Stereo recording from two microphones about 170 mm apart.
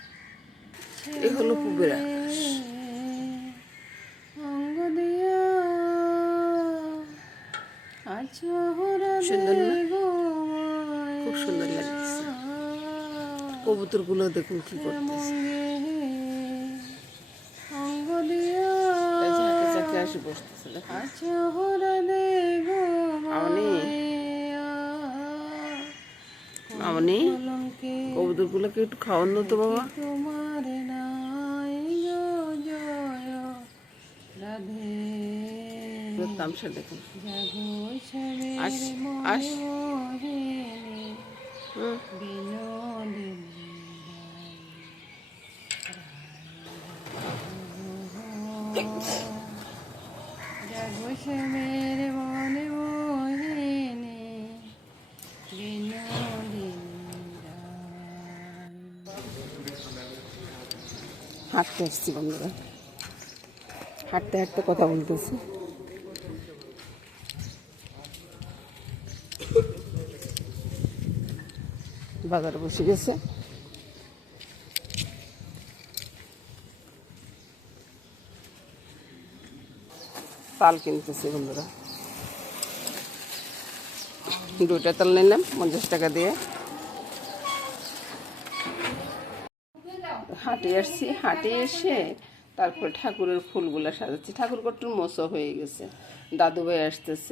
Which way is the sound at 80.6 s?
10° right (ahead or behind).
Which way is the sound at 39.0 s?
Centre (ahead or behind).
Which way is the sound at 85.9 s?
15° right (ahead or behind).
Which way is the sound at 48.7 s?
Centre (ahead or behind).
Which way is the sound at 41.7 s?
5° left (ahead or behind).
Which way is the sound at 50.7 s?
Centre (ahead or behind).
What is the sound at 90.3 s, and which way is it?
A woman's voice, 10° left (ahead or behind).